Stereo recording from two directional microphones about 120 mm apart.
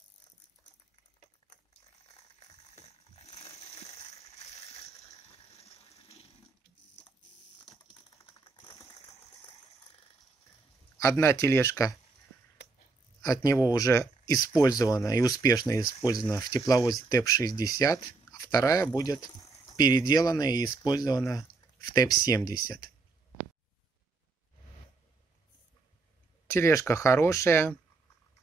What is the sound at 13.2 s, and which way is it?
Speech, 30° left (ahead or behind).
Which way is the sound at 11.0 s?
25° left (ahead or behind).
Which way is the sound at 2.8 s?
60° left (ahead or behind).